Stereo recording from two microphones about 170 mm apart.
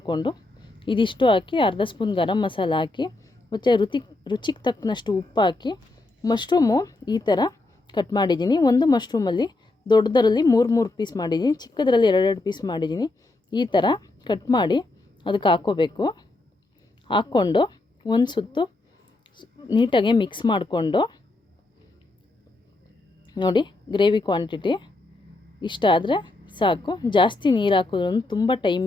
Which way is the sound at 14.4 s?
25° left (ahead or behind).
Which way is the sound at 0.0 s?
25° left (ahead or behind).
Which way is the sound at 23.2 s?
25° left (ahead or behind).